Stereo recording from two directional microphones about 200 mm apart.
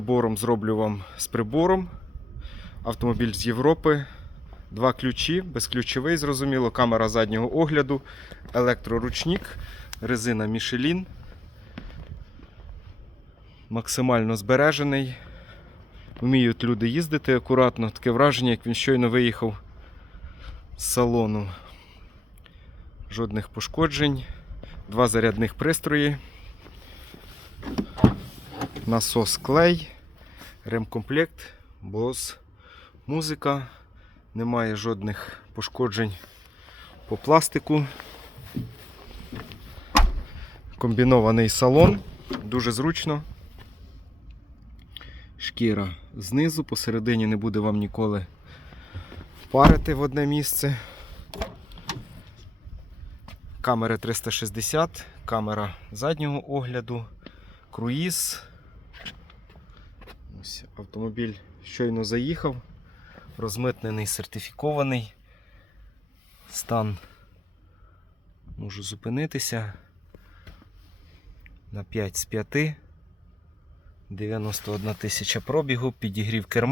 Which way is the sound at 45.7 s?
45° left (ahead or behind).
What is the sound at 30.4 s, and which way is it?
Speech, 5° right (ahead or behind).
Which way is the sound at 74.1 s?
10° right (ahead or behind).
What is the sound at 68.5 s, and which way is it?
Speech, centre (ahead or behind).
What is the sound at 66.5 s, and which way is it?
Speech, 5° left (ahead or behind).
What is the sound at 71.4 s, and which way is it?
Speech, 10° right (ahead or behind).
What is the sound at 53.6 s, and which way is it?
Speech, 10° right (ahead or behind).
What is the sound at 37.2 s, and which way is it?
Speech, 10° right (ahead or behind).